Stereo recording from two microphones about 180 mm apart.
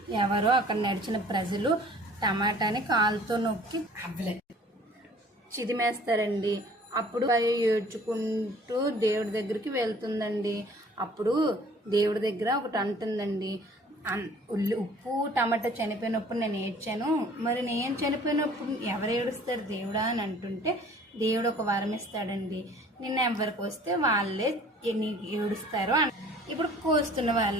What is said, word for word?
ఎవరో అక్కడ నడిచిన ప్రజలు టమాటాని కాలుతో నొక్కి చిదిమేస్తారండి. అప్పుడు ఏడ్చుకుంటూ దేవుడి దగ్గరికి వెళ్తుందండి. అప్పుడు దేవుడి దగ్గర ఒకటి అంటుందండి, ఉల్లి ఉప్పు టమాటా చనిపోయినప్పుడు నేను ఏడ్చాను, మరి నేను చనిపోయినప్పుడు ఎవరు ఏడుస్తారు దేవుడా అని అంటుంటే దేవుడు ఒక వరం ఇస్తాడండి, నిన్న ఎవరికి వస్తే వాళ్ళే నీకు ఏడుస్తారో. ఇప్పుడు కోస్తున్న వాళ్ళు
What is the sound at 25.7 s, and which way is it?
A woman's voice, 20° right (ahead or behind).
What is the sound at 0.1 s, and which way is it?
Speech, 30° right (ahead or behind).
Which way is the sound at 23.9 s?
20° right (ahead or behind).